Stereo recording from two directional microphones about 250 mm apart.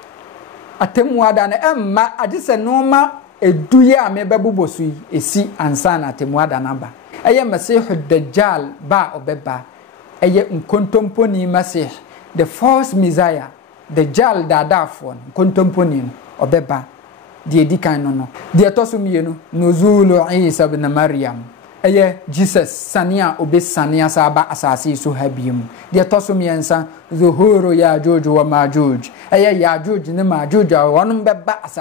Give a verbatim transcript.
atemu ada na emma agise no ma eduye amebebubosu yi esi ansana atemu ada na ba eye masih dajjal ba obeba eye nkontomponi masih the false messiah dajjal dadafon nkontomponi obeba die dikan no no die tosumie no nuzulu Isa ibn Maryam eye Jesus sania obesania saba asasi so habiem de tosomiensa zuhuru ya Yajuj wa Majuj eye Yajuj ne Majuj wonum beba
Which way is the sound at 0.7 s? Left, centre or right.
Centre.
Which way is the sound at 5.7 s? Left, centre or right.
Centre.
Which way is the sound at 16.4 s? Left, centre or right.
Centre.